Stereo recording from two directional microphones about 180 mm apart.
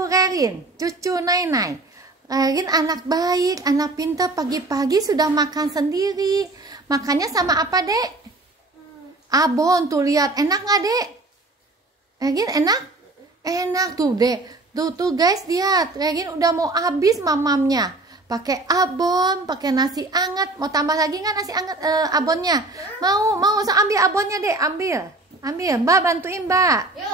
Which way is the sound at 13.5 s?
20° right (ahead or behind).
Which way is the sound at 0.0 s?
20° right (ahead or behind).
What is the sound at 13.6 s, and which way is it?
A woman's voice, 20° right (ahead or behind).